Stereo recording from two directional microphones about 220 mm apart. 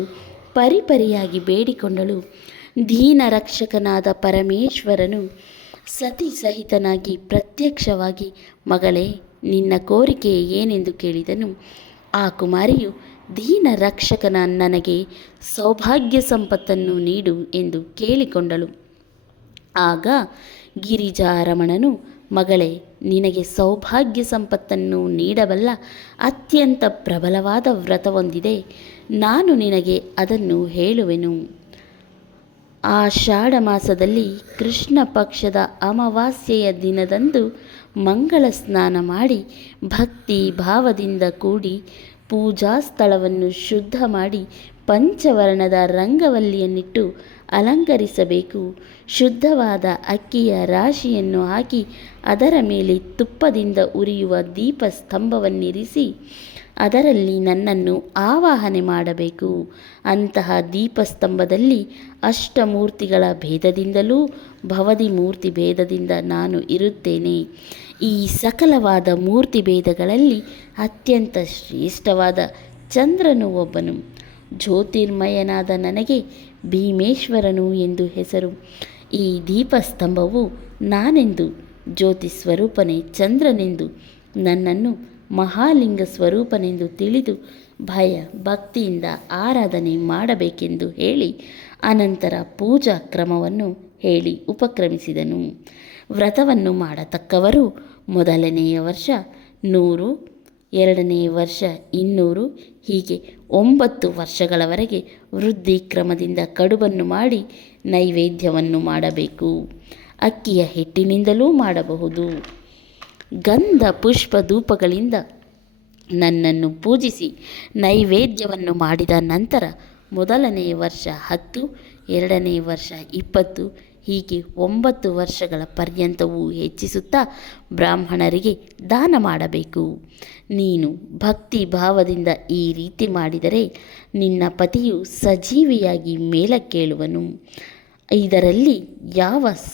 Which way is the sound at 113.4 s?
45° left (ahead or behind).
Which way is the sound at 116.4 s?
35° left (ahead or behind).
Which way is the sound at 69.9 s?
45° left (ahead or behind).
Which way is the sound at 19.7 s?
50° left (ahead or behind).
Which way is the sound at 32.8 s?
45° left (ahead or behind).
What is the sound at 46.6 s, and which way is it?
A woman's voice, 40° left (ahead or behind).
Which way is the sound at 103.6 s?
35° left (ahead or behind).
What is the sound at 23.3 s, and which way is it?
A woman's voice, 40° left (ahead or behind).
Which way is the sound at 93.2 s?
40° left (ahead or behind).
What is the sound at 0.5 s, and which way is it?
A woman's voice, 45° left (ahead or behind).